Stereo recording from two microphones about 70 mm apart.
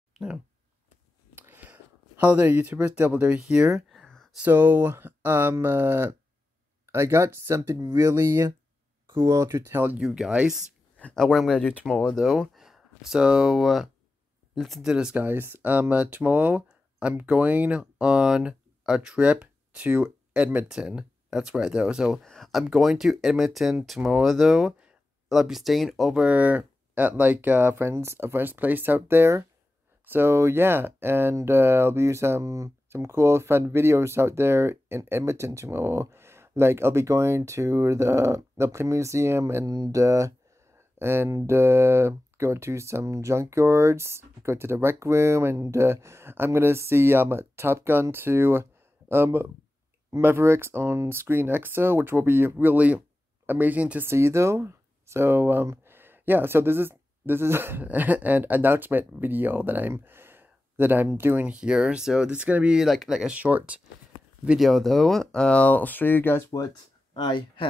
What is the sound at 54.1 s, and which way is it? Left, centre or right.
Speech, right.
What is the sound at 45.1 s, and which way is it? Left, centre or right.
Speech, right.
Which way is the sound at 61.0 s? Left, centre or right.
Right.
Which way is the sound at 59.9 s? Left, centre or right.
Right.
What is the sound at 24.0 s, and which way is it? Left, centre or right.
Speech, centre.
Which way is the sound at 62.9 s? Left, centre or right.
Centre.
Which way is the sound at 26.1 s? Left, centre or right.
Centre.